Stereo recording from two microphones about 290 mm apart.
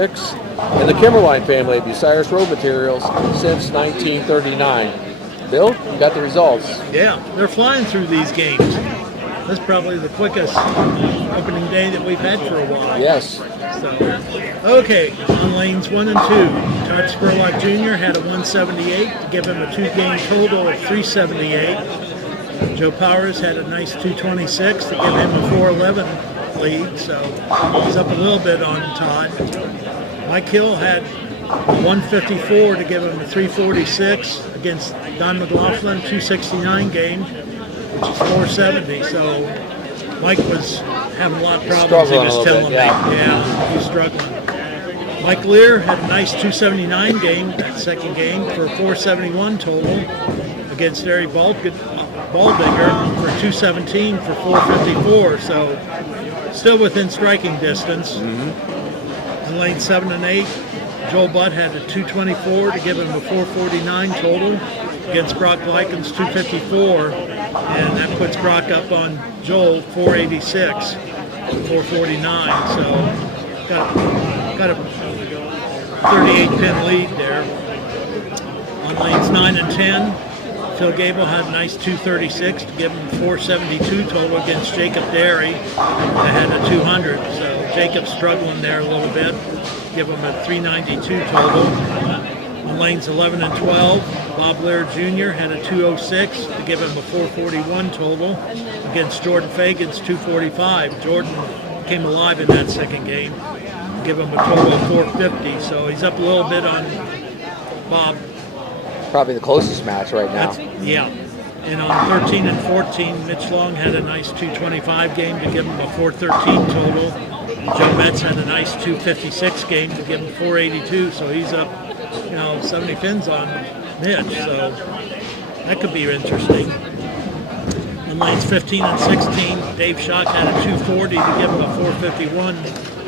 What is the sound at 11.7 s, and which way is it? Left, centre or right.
Speech, right.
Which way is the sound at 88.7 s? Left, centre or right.
Right.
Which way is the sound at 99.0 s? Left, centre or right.
Right.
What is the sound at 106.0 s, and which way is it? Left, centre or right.
Speech, right.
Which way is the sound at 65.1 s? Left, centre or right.
Right.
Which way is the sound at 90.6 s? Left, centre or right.
Right.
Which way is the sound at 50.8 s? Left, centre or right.
Right.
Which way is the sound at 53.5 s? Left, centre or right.
Right.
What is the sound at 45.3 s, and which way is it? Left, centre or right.
Speech, right.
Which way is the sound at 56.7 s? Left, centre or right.
Right.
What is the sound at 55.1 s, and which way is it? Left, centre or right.
Speech, right.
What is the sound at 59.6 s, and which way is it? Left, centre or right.
Speech, right.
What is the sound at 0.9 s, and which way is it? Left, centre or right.
Speech, centre.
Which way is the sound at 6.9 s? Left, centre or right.
Right.